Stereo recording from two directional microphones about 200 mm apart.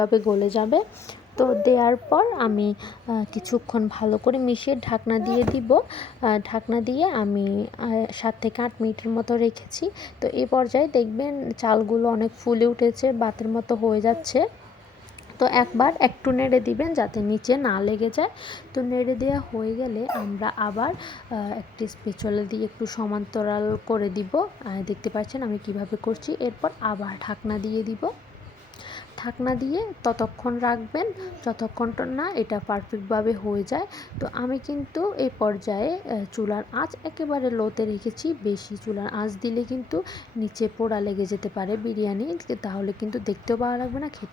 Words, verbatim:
ভাবে গলে যাবে। তো দেওয়ার পর আমি কিছুক্ষণ ভালো করে মিশিয়ে ঢাকনা দিয়ে দিব। ঢাকনা দিয়ে আমি সাত থেকে আট মিনিটের মতো রেখেছি। তো এই পর্যায়ে দেখবেন চালগুলো অনেক ফুলে উঠেছে, বাতের মতো হয়ে যাচ্ছে। তো একবার একটু নেড়ে দিবেন যাতে নিচে না লেগে যায়। তো নেড়ে দেওয়া হয়ে গেলে আমরা আবার একটি স্প্যাচুলা দিয়ে একটু সমান্তরাল করে দিব। দেখতে পাচ্ছেন আমি কিভাবে করছি। এরপর আবার ঢাকনা দিয়ে দিব। ঢাকনা দিয়ে ততক্ষণ রাখবেন যতক্ষণ না এটা পারফেক্টভাবে হয়ে যায়। তো আমি কিন্তু এই পর্যায়ে চুলার আঁচ একেবারে লোতে রেখেছি। বেশি চুলার আঁচ দিলে কিন্তু নিচে পোড়া লেগে যেতে পারে বিরিয়ানি, তাহলে কিন্তু দেখতেও ভালো লাগবে না, খেতে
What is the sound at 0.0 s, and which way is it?
A woman's voice, 20° left (ahead or behind).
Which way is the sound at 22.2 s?
20° left (ahead or behind).